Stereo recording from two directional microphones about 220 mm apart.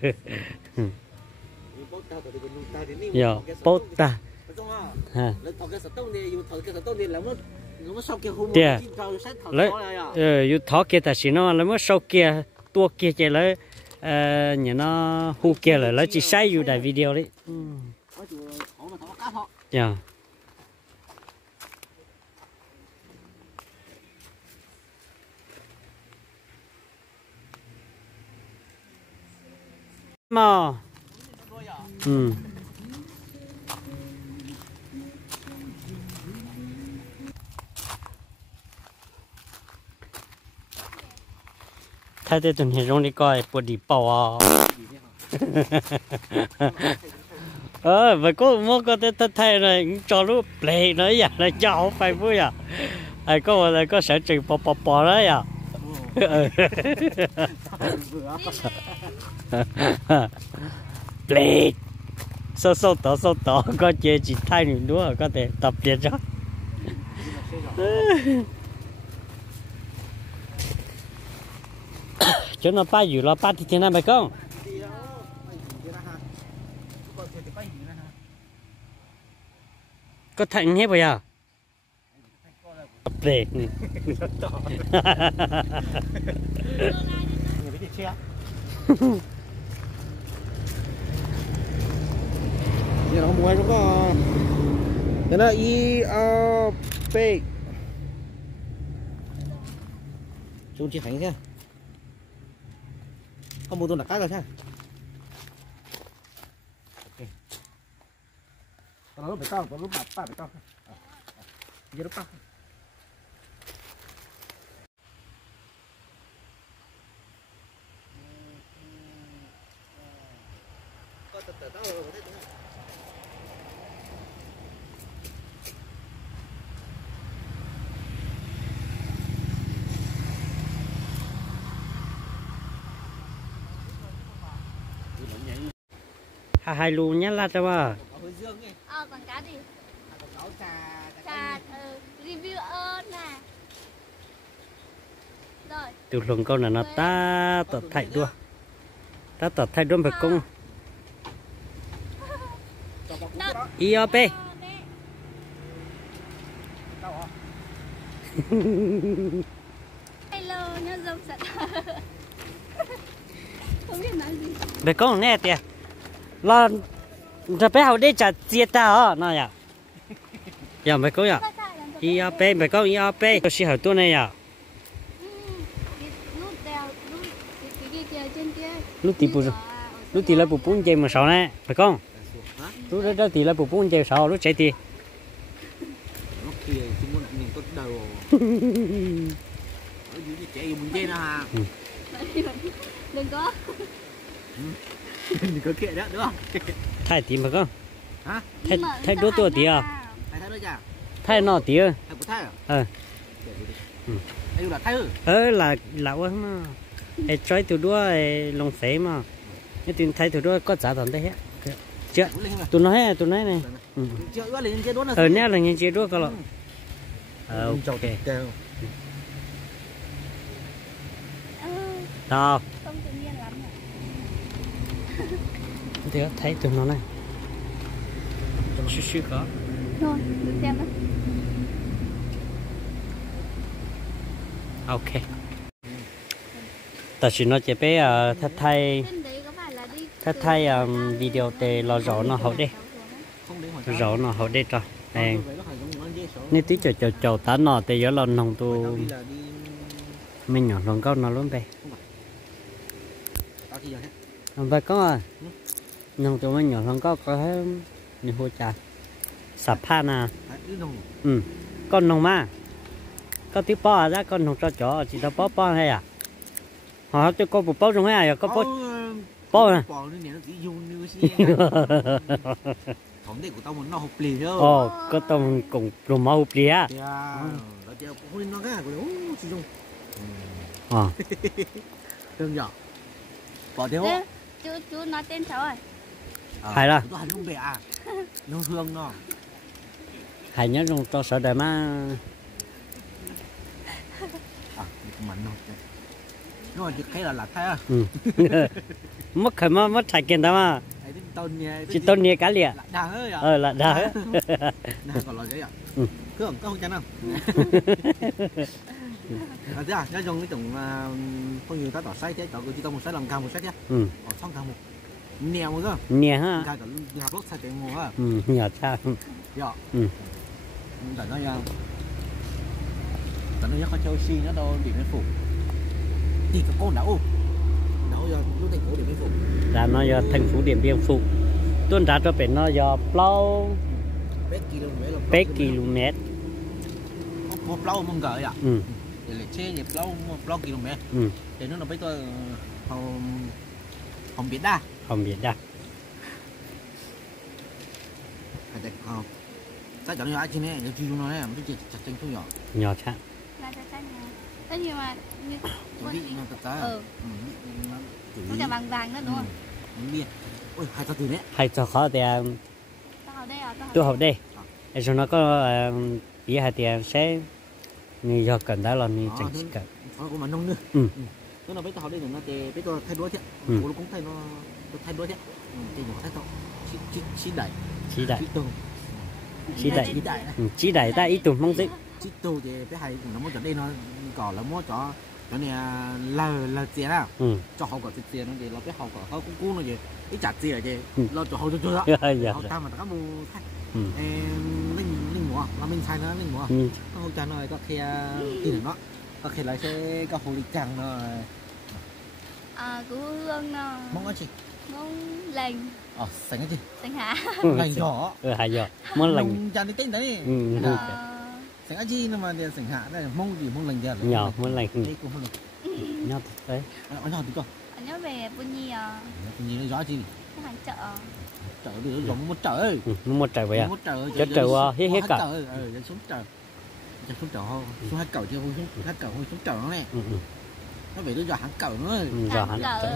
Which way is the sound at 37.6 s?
Centre (ahead or behind).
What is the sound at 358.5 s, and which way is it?
Speech, 10° left (ahead or behind).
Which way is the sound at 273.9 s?
5° right (ahead or behind).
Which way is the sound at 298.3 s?
5° left (ahead or behind).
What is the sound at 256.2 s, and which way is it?
Speech, 20° left (ahead or behind).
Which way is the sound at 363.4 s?
10° left (ahead or behind).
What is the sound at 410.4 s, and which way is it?
Speech, 20° right (ahead or behind).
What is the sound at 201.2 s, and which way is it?
Speech, centre (ahead or behind).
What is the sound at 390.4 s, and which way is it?
Speech, 10° right (ahead or behind).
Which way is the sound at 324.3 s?
10° right (ahead or behind).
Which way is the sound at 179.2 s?
15° right (ahead or behind).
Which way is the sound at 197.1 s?
20° left (ahead or behind).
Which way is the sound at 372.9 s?
10° right (ahead or behind).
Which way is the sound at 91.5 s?
40° left (ahead or behind).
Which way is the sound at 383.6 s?
10° right (ahead or behind).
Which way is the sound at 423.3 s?
10° left (ahead or behind).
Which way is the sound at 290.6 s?
25° left (ahead or behind).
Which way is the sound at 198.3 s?
5° right (ahead or behind).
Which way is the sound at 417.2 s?
20° right (ahead or behind).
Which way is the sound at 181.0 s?
Centre (ahead or behind).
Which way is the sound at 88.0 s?
5° right (ahead or behind).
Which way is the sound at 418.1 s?
5° right (ahead or behind).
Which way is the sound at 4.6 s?
45° left (ahead or behind).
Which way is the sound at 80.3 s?
5° left (ahead or behind).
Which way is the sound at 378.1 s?
5° left (ahead or behind).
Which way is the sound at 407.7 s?
20° right (ahead or behind).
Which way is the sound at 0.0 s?
5° right (ahead or behind).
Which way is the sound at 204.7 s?
5° right (ahead or behind).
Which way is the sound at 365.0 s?
5° left (ahead or behind).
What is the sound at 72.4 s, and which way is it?
Speech, 20° left (ahead or behind).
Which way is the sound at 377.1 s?
10° right (ahead or behind).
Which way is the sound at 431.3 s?
20° right (ahead or behind).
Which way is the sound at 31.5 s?
5° left (ahead or behind).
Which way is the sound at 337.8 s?
5° right (ahead or behind).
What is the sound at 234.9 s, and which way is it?
Speech, 5° right (ahead or behind).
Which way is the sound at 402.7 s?
Centre (ahead or behind).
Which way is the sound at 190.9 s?
Centre (ahead or behind).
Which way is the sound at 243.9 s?
5° left (ahead or behind).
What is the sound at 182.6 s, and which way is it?
Speech, 15° right (ahead or behind).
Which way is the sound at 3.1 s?
Centre (ahead or behind).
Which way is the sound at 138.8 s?
Centre (ahead or behind).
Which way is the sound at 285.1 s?
5° left (ahead or behind).